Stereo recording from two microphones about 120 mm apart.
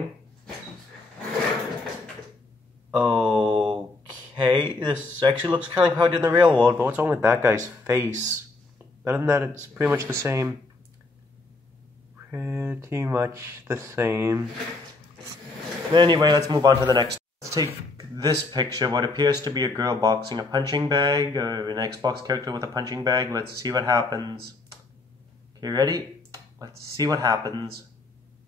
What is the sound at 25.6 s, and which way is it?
Speech, 30° right (ahead or behind).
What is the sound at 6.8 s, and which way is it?
Speech, 15° right (ahead or behind).